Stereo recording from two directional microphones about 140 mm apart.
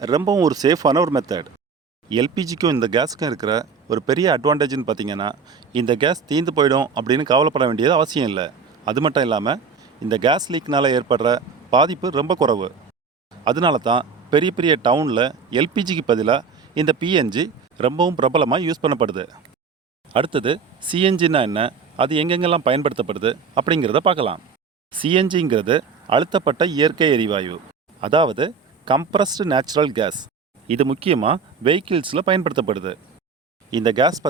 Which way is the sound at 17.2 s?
30° right (ahead or behind).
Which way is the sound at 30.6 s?
45° right (ahead or behind).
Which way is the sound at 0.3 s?
25° right (ahead or behind).